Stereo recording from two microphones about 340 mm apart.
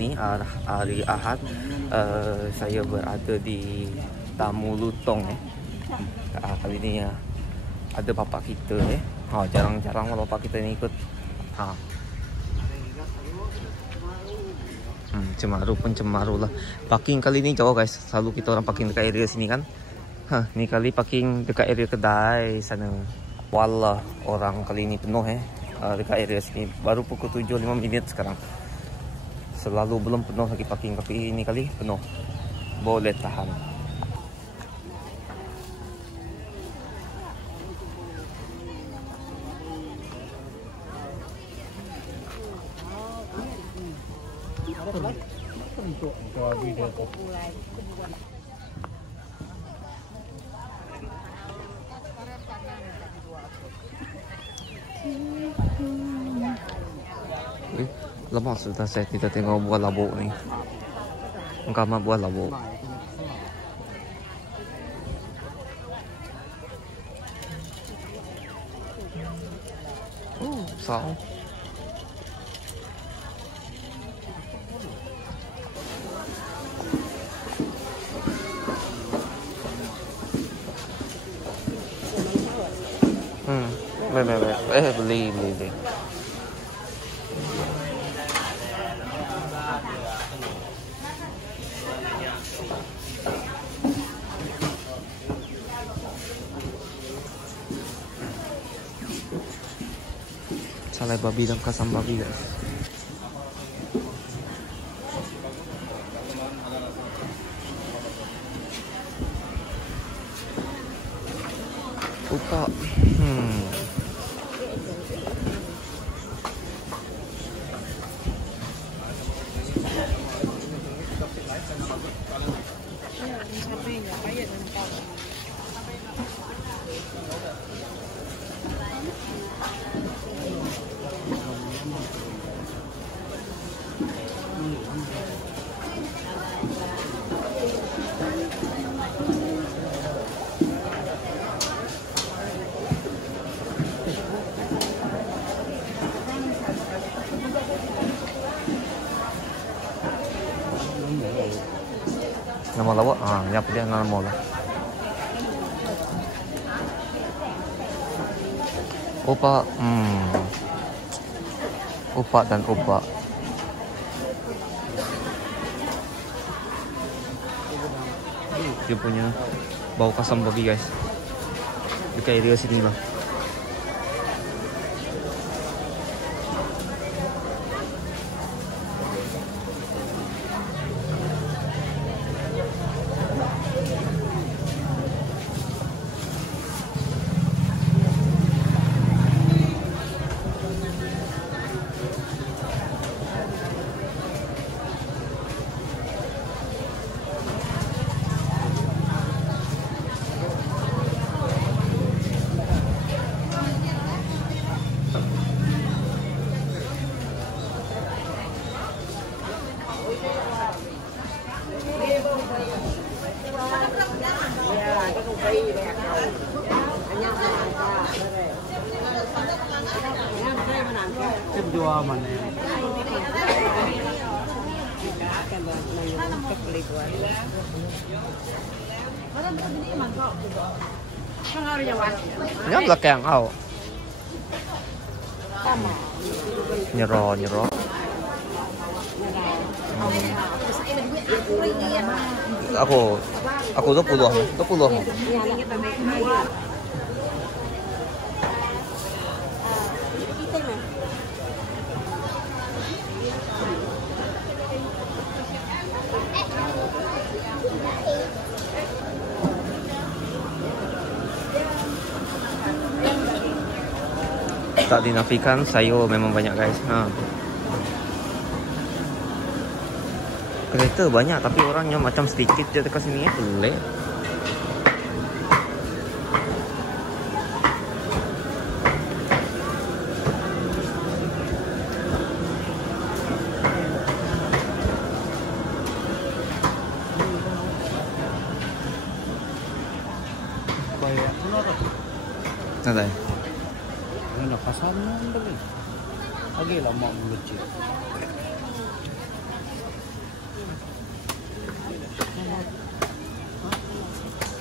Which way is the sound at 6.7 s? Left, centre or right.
Centre.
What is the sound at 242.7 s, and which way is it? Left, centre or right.
Speech, centre.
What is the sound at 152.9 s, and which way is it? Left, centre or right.
Speech, centre.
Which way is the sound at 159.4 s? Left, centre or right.
Centre.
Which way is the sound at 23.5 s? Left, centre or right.
Centre.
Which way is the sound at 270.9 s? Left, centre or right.
Centre.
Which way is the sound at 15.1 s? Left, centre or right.
Centre.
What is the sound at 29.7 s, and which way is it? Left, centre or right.
Speech, centre.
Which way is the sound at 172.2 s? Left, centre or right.
Centre.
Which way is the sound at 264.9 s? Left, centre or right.
Centre.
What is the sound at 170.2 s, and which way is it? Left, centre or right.
Speech, centre.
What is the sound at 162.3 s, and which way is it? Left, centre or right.
Speech, centre.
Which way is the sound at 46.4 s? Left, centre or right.
Left.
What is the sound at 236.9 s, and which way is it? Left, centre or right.
Speech, centre.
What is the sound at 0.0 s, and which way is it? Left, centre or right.
Speech, centre.